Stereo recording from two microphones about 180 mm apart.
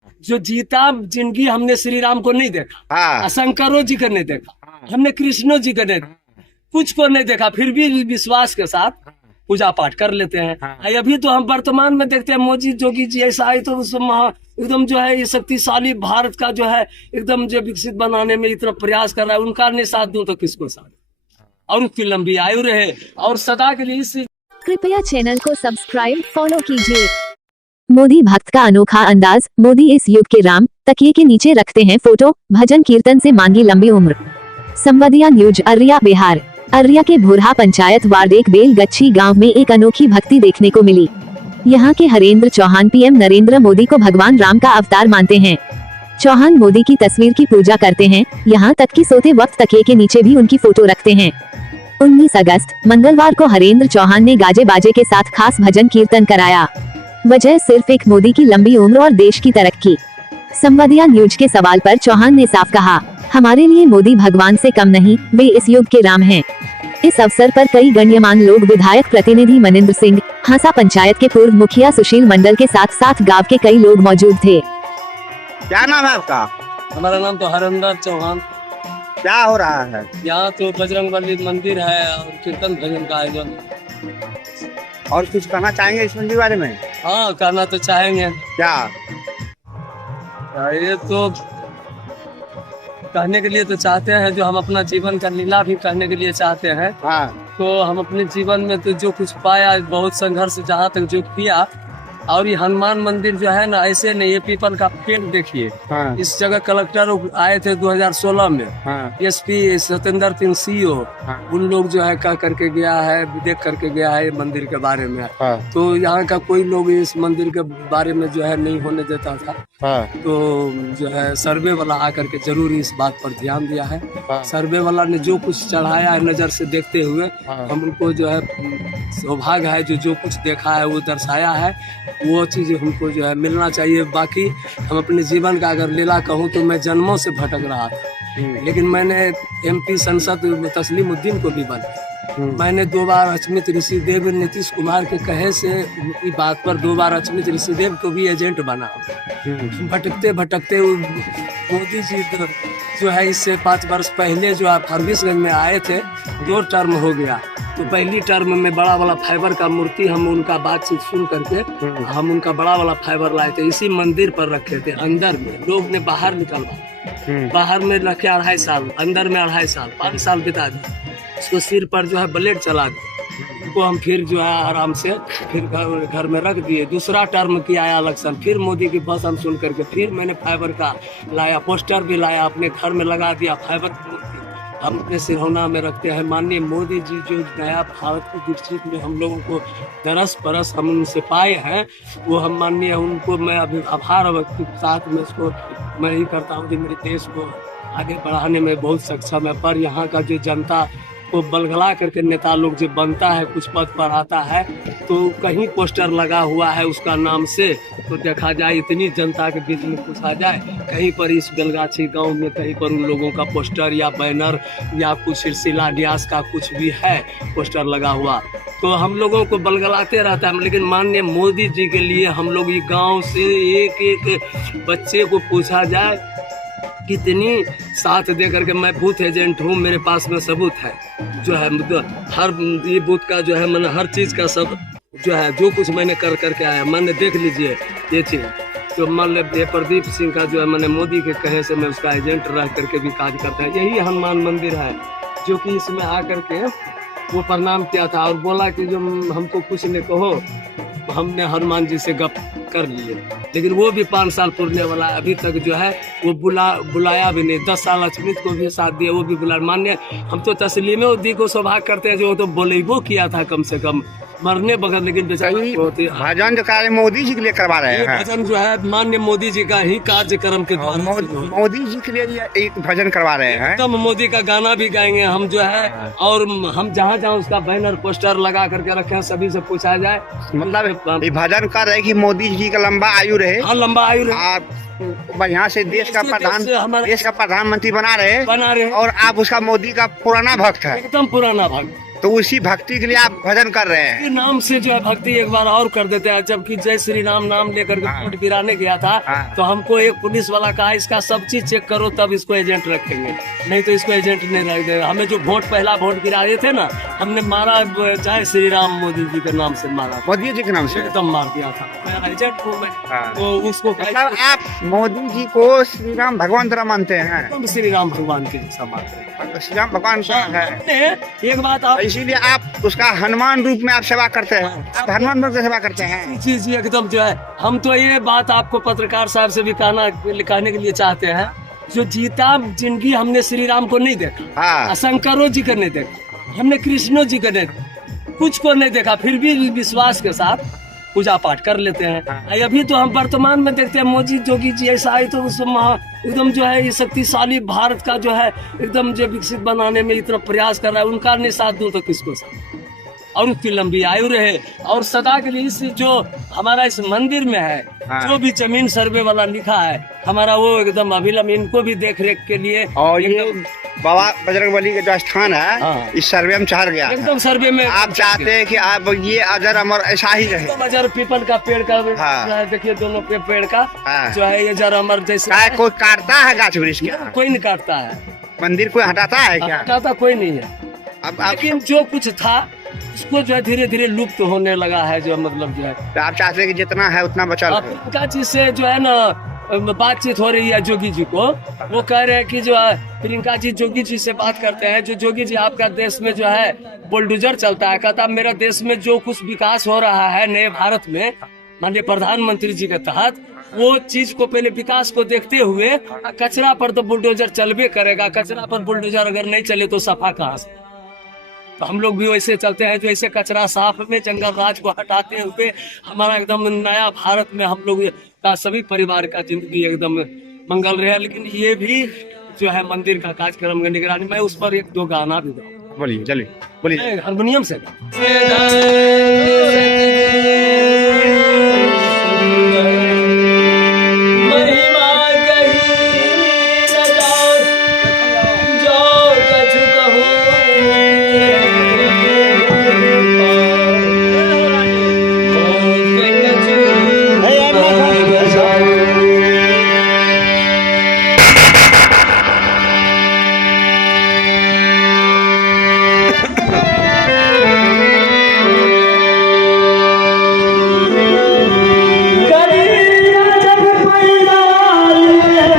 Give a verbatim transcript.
जो जीता जिंदगी हमने श्री राम को नहीं देखा, हाँ। शंकरों जी को नहीं देखा, हाँ। हमने कृष्णो जी को नहीं देखा, कुछ को नहीं देखा, फिर भी विश्वास के साथ पूजा पाठ कर लेते हैं। हाँ। अभी तो हम वर्तमान में देखते हैं मोदी जोगी जी ऐसा आए तो एकदम जो है ये शक्तिशाली भारत का जो है एकदम जो विकसित बनाने में इतना प्रयास कर रहा है, उनका नहीं साथ दूं तो किसको साथ, और उसकी लंबी आयु रहे और सदा के लिए इस कृपया चैनल को सब्सक्राइब फॉलो कीजिए। मोदी भक्त का अनोखा अंदाज, मोदी इस युग के राम, तकिए के नीचे रखते हैं फोटो, भजन कीर्तन से मांगी लंबी उम्र। संवादिया न्यूज अररिया बिहार। अररिया के भुरहा पंचायत वार्ड एक बेलगच्छी गांव में एक अनोखी भक्ति देखने को मिली। यहां के हरेंद्र चौहान पीएम नरेंद्र मोदी को भगवान राम का अवतार मानते हैं। चौहान मोदी की तस्वीर की पूजा करते हैं, यहां तक कि सोते वक्त तकिए के नीचे भी उनकी फोटो रखते हैं। उन्नीस अगस्त मंगलवार को हरेंद्र चौहान ने गाजे बाजे के साथ खास भजन कीर्तन कराया। वजह सिर्फ एक मोदी की लंबी उम्र और देश की तरक्की। संवादिया न्यूज के सवाल पर चौहान ने साफ कहा, हमारे लिए मोदी भगवान से कम नहीं, वे इस युग के राम हैं। इस अवसर पर कई गण्यमान्य लोग, विधायक प्रतिनिधि मनिंद्र सिंह, हांसा पंचायत के पूर्व मुखिया सुशील मंडल के साथ साथ गांव के कई लोग मौजूद थे। क्या नाम है आपका? हमारा नाम तो हरेंद्र चौहान। क्या हो रहा है यहाँ? तो बजरंगबली मंदिर है और कीर्तन भजन का आयोजन। और कुछ कहना चाहेंगे इस मंदिर बारे में? हाँ, कहना तो चाहेंगे। क्या? ये तो कहने के लिए तो चाहते हैं, जो हम अपना जीवन का लीला भी कहने के लिए चाहते हैं। हाँ। तो हम अपने जीवन में तो जो कुछ पाया, बहुत संघर्ष जहाँ तक जो किया, और ये हनुमान मंदिर जो है ना, ऐसे नहीं, ये पीपल का पेड़ देखिए। हाँ। इस जगह कलेक्टर आए थे दो हज़ार सोलह में। हाँ। एसपी सत्येंद्र सिंह सीओ, हाँ। उन लोग जो है कह करके गया है, देख करके गया है मंदिर के बारे में। हाँ। तो यहाँ का कोई लोग इस मंदिर के बारे में जो है नहीं होने देता था। हाँ। तो जो है सर्वे वाला आकर के जरूर इस बात पर ध्यान दिया है। हाँ। सर्वे वाला ने जो कुछ चढ़ाया है नजर से देखते हुए, हाँ। हम उनको जो है सौभाग्य है, जो जो कुछ देखा है वो दर्शाया है, वो चीज़ हमको जो है मिलना चाहिए। बाकी हम अपने जीवन का अगर लीला कहूँ तो मैं जन्मों से भटक रहा था, लेकिन मैंने एमपी संसद तस्लीमुद्दीन को भी बना। मैंने दो बार अचमित ऋषिदेव नीतीश कुमार के कहे से इस बात पर दो बार अचमित ऋषिदेव को भी एजेंट बना। भटकते भटकते मोदी जी जो है इससे पाँच वर्ष पहले जो है फरबिसगंज में आए थे, दो टर्म हो गया। तो पहली टर्म में बड़ा वाला फाइबर का मूर्ति हम उनका बातचीत सुन करके हम उनका बड़ा वाला फाइबर लाए थे, इसी मंदिर पर रखे थे। अंदर में लोग ने बाहर निकलवा, बाहर में रखे अढ़ाई साल, अंदर में अढ़ाई साल, पाँच साल बिता दिए। उसको सिर पर जो है ब्लेड चला दिए, उनको हम फिर जो है आराम से फिर घर, घर में रख दिए। दूसरा टर्म किया आया इलेक्शन, फिर मोदी की भाषण सुन करके फिर मैंने फाइबर का लाया, पोस्टर भी लाया, अपने घर में लगा दिया। फाइबर हम अपने सिरहौना में रखते हैं। माननीय मोदी जी जो नया भारत की विकसित में हम लोगों को दरस परस हम उनसे पाए हैं, वो हम माननीय उनको मैं अभी आभार के साथ में इसको मैं ही करता हूँ कि मेरे देश को आगे बढ़ाने में बहुत सक्षम है। पर यहाँ का जो जनता को बलगला करके नेता लोग जो बनता है, कुछ पद पर आता है तो कहीं पोस्टर लगा हुआ है उसका नाम से, तो देखा जाए इतनी जनता के बीच में पूछा जाए, कहीं पर इस बेलगाछी गांव में कहीं पर उन लोगों का पोस्टर या बैनर या कुछ शिलान्यास का कुछ भी है पोस्टर लगा हुआ, तो हम लोगों को बलगलाते रहता है। लेकिन माननीय मोदी जी के लिए हम लोग ये गाँव से एक एक बच्चे को पूछा जाए कितनी साथ दे करके, मैं बूथ एजेंट हूँ, मेरे पास में सबूत है जो है, हर ये बूथ का जो है मैंने हर चीज़ का सब जो है जो कुछ मैंने कर करके आया, मैंने देख लीजिए ये चीज़। तो मान लीजिए प्रदीप सिंह का जो है मैंने मोदी के कहे से मैं उसका एजेंट रह करके भी कार्य करता है। यही हनुमान मंदिर है जो कि इसमें आकर के वो प्रणाम किया था और बोला कि जो हमको कुछ नहीं कहो, हमने हनुमान जी से गप कर लिए, लेकिन वो भी पाँच साल पुरने वाला अभी तक जो है वो बुला बुलाया भी नहीं। दस साल लक्ष्मित को भी साथ दिया, वो भी बुला मान्य। हम तो तस्लीम उद्दी को सौभाग्य करते हैं जो तो बोलेबो किया था कम से कम मरने बगैर, लेकिन भजन जो कार्य मोदी जी के लिए करवा रहे हैं। भजन जो है मान्य मोदी जी का ही कार्यक्रम के द्वारा मोदी जी के लिए एक भजन करवा रहे हैं। एकदम मोदी का गाना भी गाएंगे हम जो है, और हम जहाँ जहाँ उसका बैनर पोस्टर लगा करके रखे हैं सभी से पूछा जाए। मतलब भजन कर रहे कि मोदी जी का लंबा आयु रहे। हाँ, लंबा आयु रहे, बढ़िया से देश का प्रधान देश का प्रधानमंत्री बना रहे बना रहे और आप उसका मोदी का पुराना भक्त है, एकदम पुराना भक्त। तो उसी भक्ति के लिए आप भजन कर रहे हैं। नाम से जो है भक्ति एक बार और कर देते हैं। जबकि जय श्री राम नाम लेकर के वोट गिराने गया था, तो हमको एक पुलिस वाला कहा इसका सब चीज चेक करो तब इसको एजेंट रखेंगे, नहीं तो इसको एजेंट नहीं रख देगा। हमें जो वोट पहला वोट गिरा रहे थे ना, हमने मारा जय श्री राम मोदी जी के नाम से मारा, मोदी जी के नाम से एकदम मार दिया था एजेंट को मैं। तो उसको आप मोदी जी को श्री राम भगवान तरह मानते हैं? श्री राम भगवान के जैसा मानते हैं, श्री राम भगवान है। एक बात आप, इसीलिए आप उसका हनुमान रूप में आप सेवा करते हैं, आप हनुमान रूप में सेवा करते हैं। जी जी एकदम जो है। हम तो ये बात आपको पत्रकार साहब से भी कहना कहने के लिए चाहते हैं, जो जीता जिंदगी हमने श्री राम को नहीं देखा, शंकरों जी को नहीं देखा, हमने कृष्णो जी को नहीं देखा, कुछ को नहीं देखा, फिर भी विश्वास के साथ पूजा पाठ कर लेते हैं। अभी तो हम वर्तमान में देखते हैं मोदी जोगी जी ऐसा है तो उस एकदम जो है ये शक्तिशाली भारत का जो है एकदम जो विकसित बनाने में इतना प्रयास कर रहा है, उनका नहीं साथ दूं तो किसको साथ। और उसकी लंबी आयु रहे और सदा के लिए इस जो हमारा इस मंदिर में है जो भी जमीन सर्वे वाला लिखा है हमारा वो एकदम अभिलंब, इनको भी देख रेख के लिए। और ये बाबा बजरंगबली का जो स्थान है हाँ। इस सर्वे में चढ़ गया एकदम सर्वे में। आप चाहते हैं कि आप ये अजर अमर ऐसा ही रहे? अजर पीपल का पेड़ का हाँ। देखिए दोनों के पेड़ का हाँ। जो है ये अजर अमर जैसे। कोई काटता है गाछ वृक्ष? कोई नहीं काटता है। मंदिर कोई हटाता है क्या? हटाता कोई नहीं है। अब लेकिन जो कुछ था उसको जो है धीरे धीरे लुप्त तो होने लगा है, जो मतलब जो है आप चाहते हैं कि जितना है उतना बचा लो। उनका चीज से जो है ना बातचीत हो रही है जोगी जी को, वो कह रहे हैं कि जो है प्रियंका जी जोगी जी से बात करते हैं, जो जोगी जी आपका देश में जो है बुलडोजर चलता है, कहता मेरा देश में जो कुछ विकास हो रहा है नए भारत में माननीय प्रधानमंत्री जी के तहत, वो चीज को पहले विकास को देखते हुए कचरा पर तो बुलडोजर चलबे करेगा, कचरा पर बुलडोजर अगर नहीं चले तो सफा कहाँ से। तो हम लोग भी वैसे चलते हैं जो ऐसे कचरा साफ में जंगल राज को हटाते हुए हमारा एकदम नया भारत में हम लोग का सभी परिवार का जिंदगी एकदम मंगल रहे। लेकिन ये भी जो है मंदिर का कार्यक्रम की निगरानी, मैं उस पर एक दो गाना भी गाऊं। बोलिए चलिए बोलिए हारमोनियम से।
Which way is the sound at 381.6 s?
45° right (ahead or behind).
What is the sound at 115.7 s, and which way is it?
Speech, 20° right (ahead or behind).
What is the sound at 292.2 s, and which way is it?
A man's voice, 5° right (ahead or behind).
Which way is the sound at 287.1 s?
10° right (ahead or behind).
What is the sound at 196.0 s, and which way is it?
Speech, 45° right (ahead or behind).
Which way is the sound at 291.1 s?
40° right (ahead or behind).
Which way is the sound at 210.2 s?
45° right (ahead or behind).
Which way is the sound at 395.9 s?
45° right (ahead or behind).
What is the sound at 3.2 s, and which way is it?
Speech, 40° right (ahead or behind).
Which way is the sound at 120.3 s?
25° right (ahead or behind).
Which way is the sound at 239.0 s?
45° right (ahead or behind).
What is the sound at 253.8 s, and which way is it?
Speech, 50° right (ahead or behind).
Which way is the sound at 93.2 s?
20° right (ahead or behind).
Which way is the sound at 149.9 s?
25° right (ahead or behind).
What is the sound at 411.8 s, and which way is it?
A man's voice, 50° right (ahead or behind).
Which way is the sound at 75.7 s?
Centre (ahead or behind).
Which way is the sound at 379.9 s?
40° right (ahead or behind).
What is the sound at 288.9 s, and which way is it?
A man's voice, 10° right (ahead or behind).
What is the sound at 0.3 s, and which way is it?
Speech, 30° right (ahead or behind).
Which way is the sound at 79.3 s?
Centre (ahead or behind).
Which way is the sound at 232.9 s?
40° right (ahead or behind).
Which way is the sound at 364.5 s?
5° right (ahead or behind).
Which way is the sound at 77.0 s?
15° right (ahead or behind).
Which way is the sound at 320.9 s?
45° right (ahead or behind).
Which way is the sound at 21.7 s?
40° right (ahead or behind).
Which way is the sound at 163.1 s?
40° right (ahead or behind).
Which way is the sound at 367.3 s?
55° right (ahead or behind).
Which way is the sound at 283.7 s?
45° right (ahead or behind).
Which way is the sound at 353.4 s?
40° right (ahead or behind).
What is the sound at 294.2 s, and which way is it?
Speech, 45° right (ahead or behind).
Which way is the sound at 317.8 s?
45° right (ahead or behind).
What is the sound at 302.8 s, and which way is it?
Speech, 35° right (ahead or behind).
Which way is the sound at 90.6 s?
20° right (ahead or behind).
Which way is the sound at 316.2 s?
10° left (ahead or behind).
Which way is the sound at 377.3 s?
45° right (ahead or behind).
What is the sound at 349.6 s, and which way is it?
A man's voice, 40° right (ahead or behind).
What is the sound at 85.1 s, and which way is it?
Speech, 5° right (ahead or behind).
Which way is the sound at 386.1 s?
5° right (ahead or behind).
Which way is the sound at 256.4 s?
45° right (ahead or behind).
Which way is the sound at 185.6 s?
50° right (ahead or behind).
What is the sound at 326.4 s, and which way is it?
Speech, 35° right (ahead or behind).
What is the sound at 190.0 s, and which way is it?
Speech, 45° right (ahead or behind).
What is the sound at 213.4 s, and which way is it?
A man's voice, 40° right (ahead or behind).